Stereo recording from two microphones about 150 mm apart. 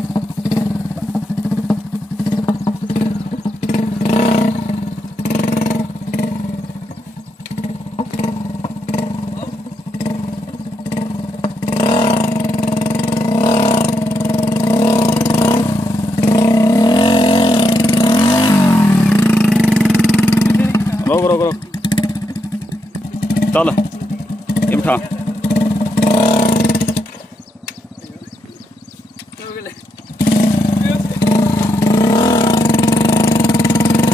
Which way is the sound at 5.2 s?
60° left (ahead or behind).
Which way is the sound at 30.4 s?
30° left (ahead or behind).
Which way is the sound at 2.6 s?
45° left (ahead or behind).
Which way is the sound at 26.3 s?
55° left (ahead or behind).